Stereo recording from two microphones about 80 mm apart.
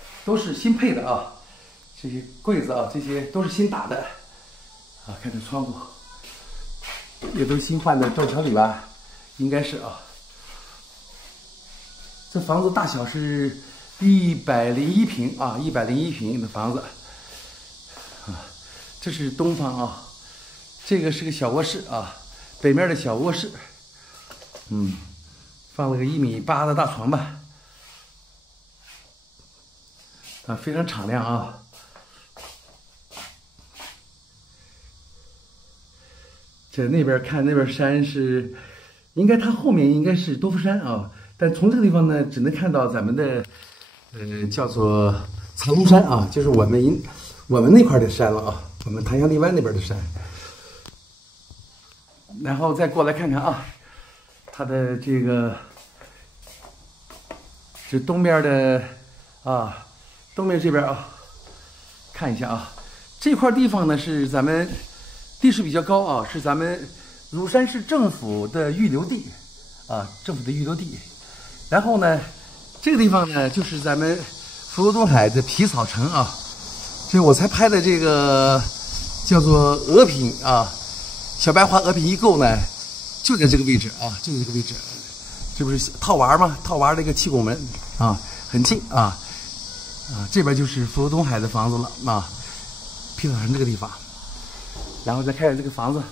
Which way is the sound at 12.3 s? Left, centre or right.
Left.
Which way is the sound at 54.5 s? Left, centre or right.
Centre.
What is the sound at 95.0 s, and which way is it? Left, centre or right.
Speech, centre.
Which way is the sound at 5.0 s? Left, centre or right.
Centre.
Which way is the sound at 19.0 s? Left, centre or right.
Centre.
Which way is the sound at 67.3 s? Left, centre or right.
Left.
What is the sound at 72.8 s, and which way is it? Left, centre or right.
Speech, centre.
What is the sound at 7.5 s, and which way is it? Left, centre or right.
Speech, left.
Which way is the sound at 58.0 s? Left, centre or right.
Centre.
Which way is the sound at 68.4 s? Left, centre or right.
Centre.